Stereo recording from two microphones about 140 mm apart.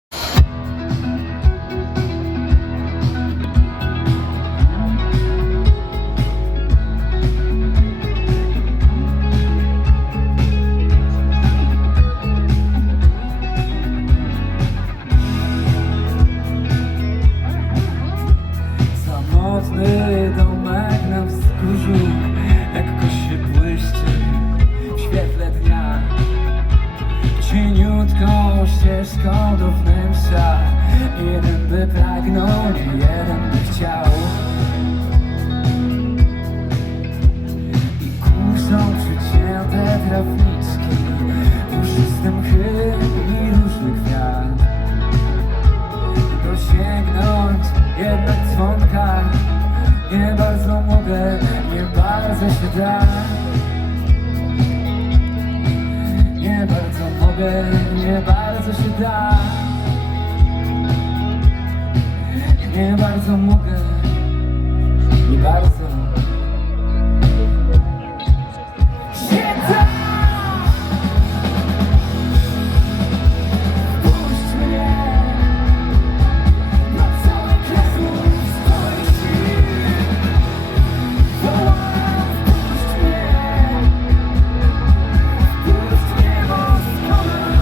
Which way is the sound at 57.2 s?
25° left (ahead or behind).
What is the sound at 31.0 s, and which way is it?
Music, 20° left (ahead or behind).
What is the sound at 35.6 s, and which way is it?
Music, 20° left (ahead or behind).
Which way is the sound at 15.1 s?
15° left (ahead or behind).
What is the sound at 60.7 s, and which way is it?
Music, 25° left (ahead or behind).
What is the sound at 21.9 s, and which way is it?
Music, 5° left (ahead or behind).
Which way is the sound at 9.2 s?
20° left (ahead or behind).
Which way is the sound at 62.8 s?
25° left (ahead or behind).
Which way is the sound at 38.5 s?
20° left (ahead or behind).